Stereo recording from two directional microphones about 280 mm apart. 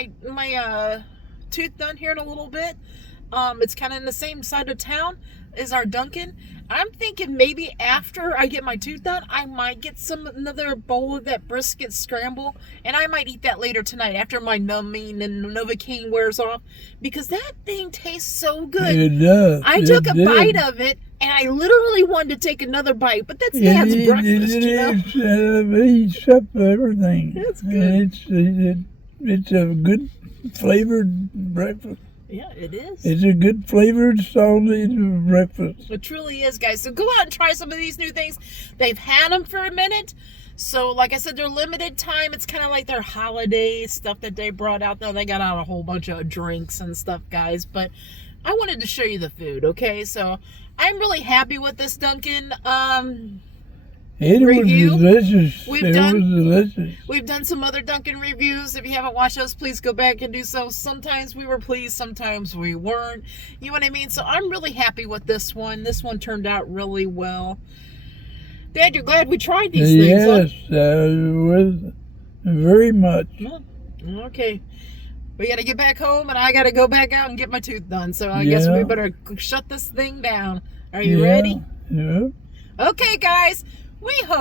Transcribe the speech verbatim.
my uh, tooth done here in a little bit. Um, it's kind of in the same side of town as our Dunkin'. I'm thinking maybe after I get my tooth done, I might get some another bowl of that brisket scramble, and I might eat that later tonight after my numbing and Novocaine wears off, because that thing tastes so good. It does. I it took a did. bite of it, and I literally wanted to take another bite, but that's Dad's it, breakfast, it, it, you know? It's, uh, it eats up everything. That's good. It's, it, it's a good flavored breakfast. Yeah, it is. It's a good flavored, salty breakfast. It truly is, guys. So go out and try some of these new things. They've had them for a minute. So, like I said, they're limited time. It's kind of like their holiday stuff that they brought out there. They got out a whole bunch of drinks and stuff, guys. But I wanted to show you the food, okay? So, I'm really happy with this Dunkin' um, it review. Was delicious. We've it done, was delicious. We've done some other Dunkin' reviews. If you haven't watched those, please go back and do so. Sometimes we were pleased, sometimes we weren't. You know what I mean? So I'm really happy with this one. This one turned out really well. Dad, you're glad we tried these yes, things, huh? Yes, uh, very much. Okay. We got to get back home, and I got to go back out and get my tooth done. So I yeah. guess we better shut this thing down. Are you yeah. ready? Yeah. Okay, guys. We hope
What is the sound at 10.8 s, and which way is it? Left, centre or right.
A woman's voice, left.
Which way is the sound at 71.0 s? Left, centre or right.
Centre.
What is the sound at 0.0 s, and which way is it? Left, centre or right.
A woman's voice, left.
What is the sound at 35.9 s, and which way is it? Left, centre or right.
Speech, left.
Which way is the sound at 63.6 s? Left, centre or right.
Left.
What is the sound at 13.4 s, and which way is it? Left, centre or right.
A woman's voice, left.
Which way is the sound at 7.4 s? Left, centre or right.
Left.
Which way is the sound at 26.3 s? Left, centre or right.
Centre.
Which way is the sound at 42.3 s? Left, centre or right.
Left.